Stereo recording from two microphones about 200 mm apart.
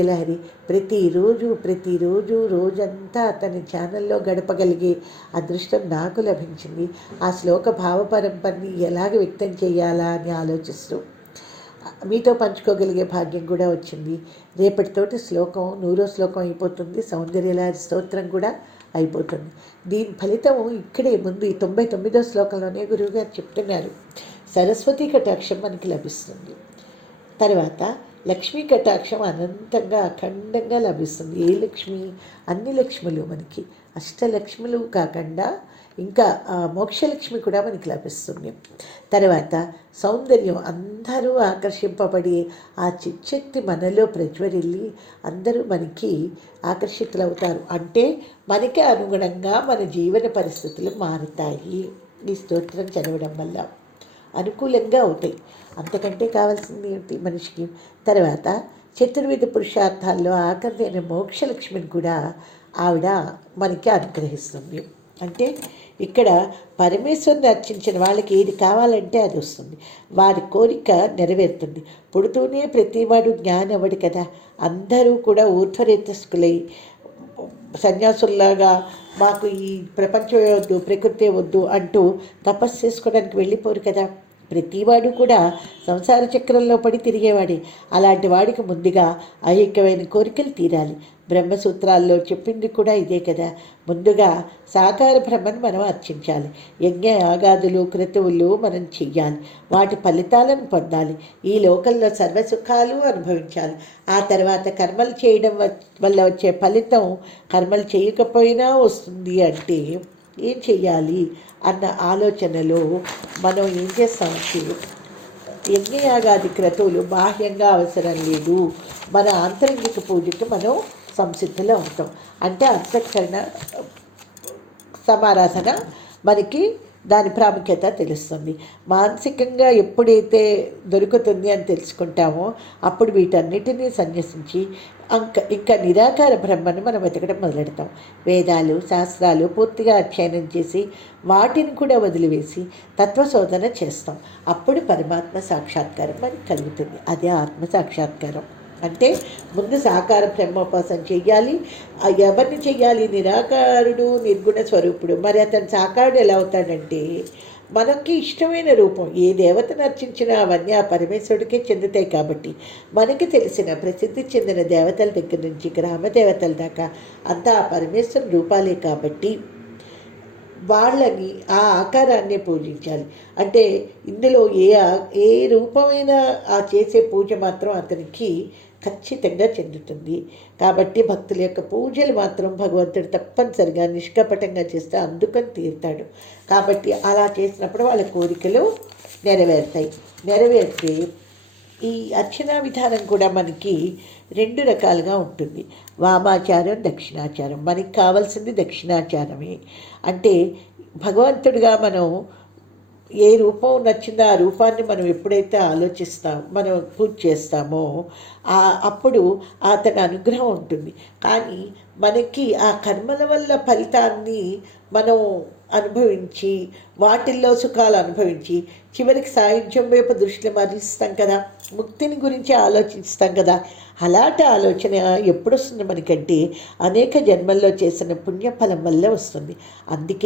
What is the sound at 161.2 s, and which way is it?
A woman's voice, 35° left (ahead or behind).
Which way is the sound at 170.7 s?
40° left (ahead or behind).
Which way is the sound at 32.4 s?
20° left (ahead or behind).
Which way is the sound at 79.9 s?
35° left (ahead or behind).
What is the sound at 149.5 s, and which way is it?
A woman's voice, 35° left (ahead or behind).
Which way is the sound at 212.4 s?
35° left (ahead or behind).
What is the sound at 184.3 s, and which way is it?
Speech, 35° left (ahead or behind).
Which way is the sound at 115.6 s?
35° left (ahead or behind).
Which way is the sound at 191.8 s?
35° left (ahead or behind).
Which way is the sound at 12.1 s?
15° left (ahead or behind).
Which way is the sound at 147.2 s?
25° left (ahead or behind).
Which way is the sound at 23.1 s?
20° left (ahead or behind).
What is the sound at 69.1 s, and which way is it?
Speech, 30° left (ahead or behind).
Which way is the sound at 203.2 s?
30° left (ahead or behind).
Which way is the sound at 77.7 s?
35° left (ahead or behind).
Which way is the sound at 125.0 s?
25° left (ahead or behind).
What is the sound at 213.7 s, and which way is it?
A woman's voice, 75° left (ahead or behind).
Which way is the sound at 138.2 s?
25° left (ahead or behind).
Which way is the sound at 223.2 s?
40° left (ahead or behind).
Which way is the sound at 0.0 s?
20° left (ahead or behind).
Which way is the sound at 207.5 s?
25° left (ahead or behind).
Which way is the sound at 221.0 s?
35° left (ahead or behind).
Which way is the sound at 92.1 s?
30° left (ahead or behind).